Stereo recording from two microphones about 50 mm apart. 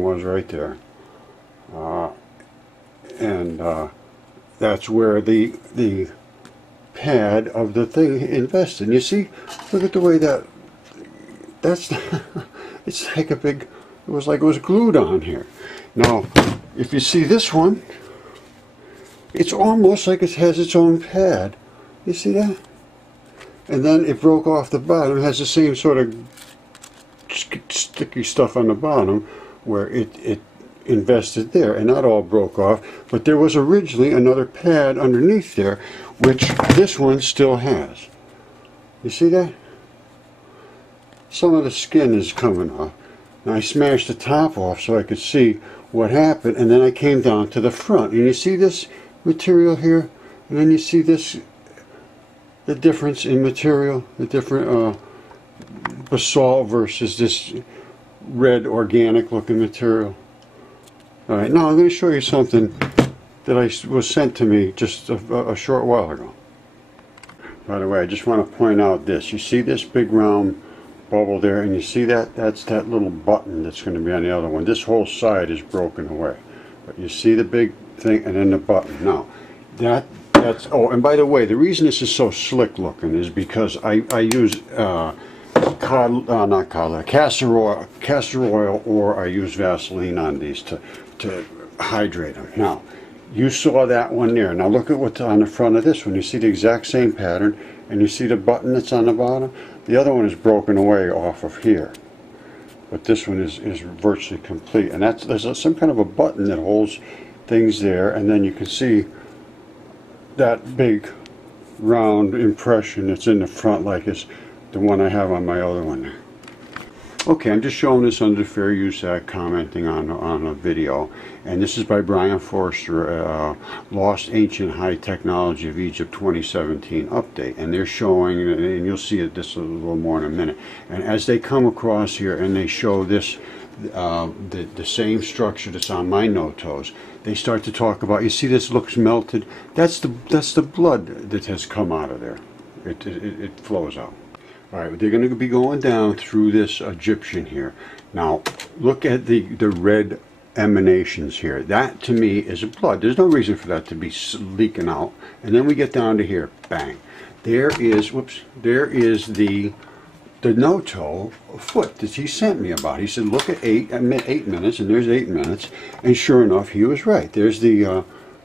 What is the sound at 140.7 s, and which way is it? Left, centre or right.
Speech, left.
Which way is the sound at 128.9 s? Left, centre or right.
Centre.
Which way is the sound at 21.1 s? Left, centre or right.
Centre.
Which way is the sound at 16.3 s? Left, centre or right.
Centre.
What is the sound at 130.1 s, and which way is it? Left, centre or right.
Speech, left.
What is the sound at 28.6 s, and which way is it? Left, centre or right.
Speech, right.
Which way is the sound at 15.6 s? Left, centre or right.
Centre.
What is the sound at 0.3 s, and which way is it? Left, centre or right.
Speech, centre.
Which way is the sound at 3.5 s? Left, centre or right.
Centre.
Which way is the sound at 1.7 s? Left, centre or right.
Centre.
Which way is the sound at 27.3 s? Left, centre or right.
Centre.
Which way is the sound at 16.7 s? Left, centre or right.
Centre.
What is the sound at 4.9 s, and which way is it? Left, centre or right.
Speech, right.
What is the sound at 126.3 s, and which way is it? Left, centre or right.
Speech, centre.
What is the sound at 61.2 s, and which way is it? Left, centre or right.
Speech, centre.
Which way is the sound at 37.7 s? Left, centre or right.
Centre.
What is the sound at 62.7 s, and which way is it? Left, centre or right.
Speech, centre.